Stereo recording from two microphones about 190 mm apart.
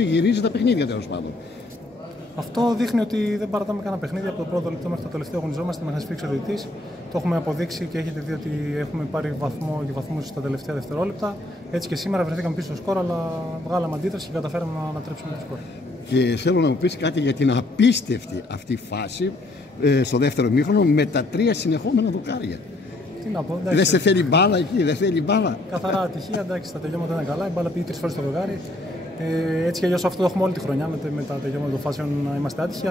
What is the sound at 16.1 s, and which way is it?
Speech, 65° left (ahead or behind).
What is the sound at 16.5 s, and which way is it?
A man's voice, 65° left (ahead or behind).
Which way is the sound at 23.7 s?
65° left (ahead or behind).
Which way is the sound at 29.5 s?
Centre (ahead or behind).